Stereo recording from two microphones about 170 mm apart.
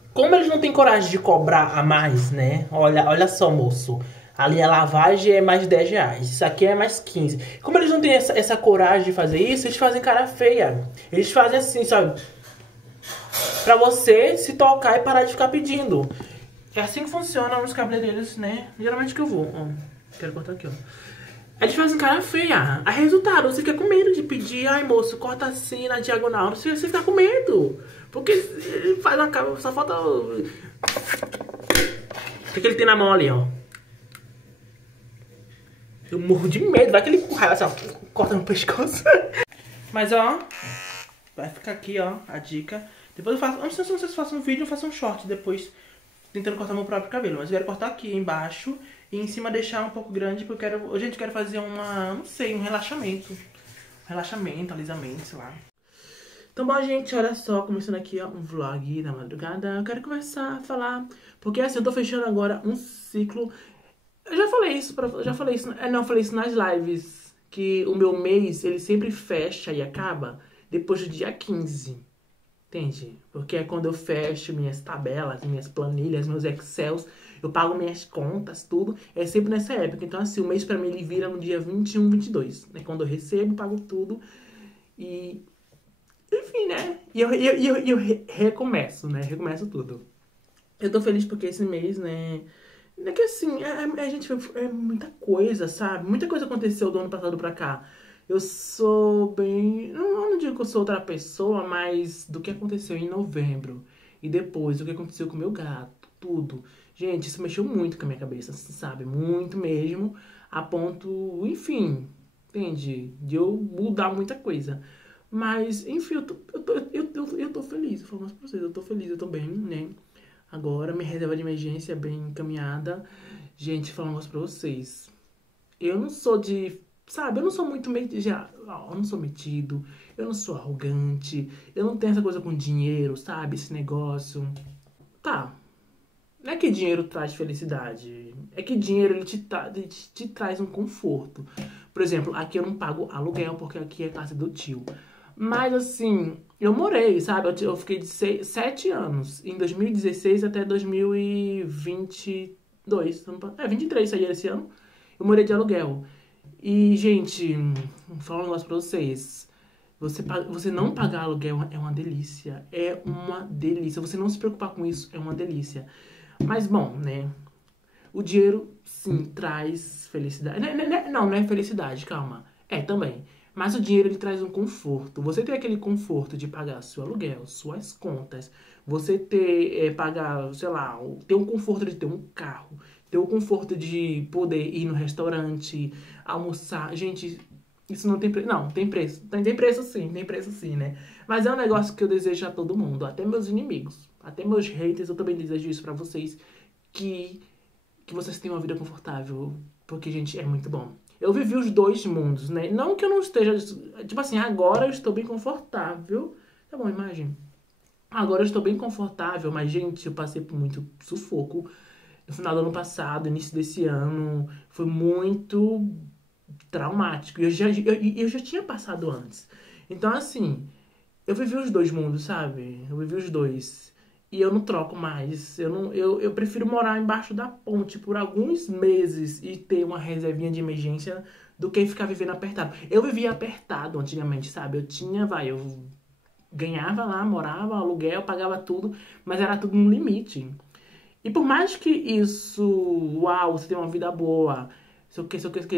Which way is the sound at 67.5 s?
5° right (ahead or behind).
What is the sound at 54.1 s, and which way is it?
Speech, 5° right (ahead or behind).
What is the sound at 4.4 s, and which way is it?
Speech, 10° right (ahead or behind).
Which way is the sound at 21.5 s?
10° right (ahead or behind).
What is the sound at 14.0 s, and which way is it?
Speech, 10° right (ahead or behind).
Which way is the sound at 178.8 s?
5° right (ahead or behind).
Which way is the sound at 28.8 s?
10° right (ahead or behind).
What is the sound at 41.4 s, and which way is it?
Speech, 5° left (ahead or behind).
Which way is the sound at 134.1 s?
5° right (ahead or behind).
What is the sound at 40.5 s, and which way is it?
Speech, 15° right (ahead or behind).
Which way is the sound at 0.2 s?
Centre (ahead or behind).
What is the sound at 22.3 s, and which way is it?
A woman's voice, 10° right (ahead or behind).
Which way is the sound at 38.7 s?
5° right (ahead or behind).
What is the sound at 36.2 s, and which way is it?
Speech, 5° right (ahead or behind).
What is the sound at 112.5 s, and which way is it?
Speech, 5° right (ahead or behind).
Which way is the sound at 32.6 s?
10° right (ahead or behind).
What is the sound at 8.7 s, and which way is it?
Speech, 5° right (ahead or behind).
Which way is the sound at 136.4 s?
Centre (ahead or behind).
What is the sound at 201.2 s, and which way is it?
Speech, centre (ahead or behind).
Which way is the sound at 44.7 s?
10° left (ahead or behind).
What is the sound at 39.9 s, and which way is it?
Speech, 5° left (ahead or behind).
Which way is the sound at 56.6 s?
5° right (ahead or behind).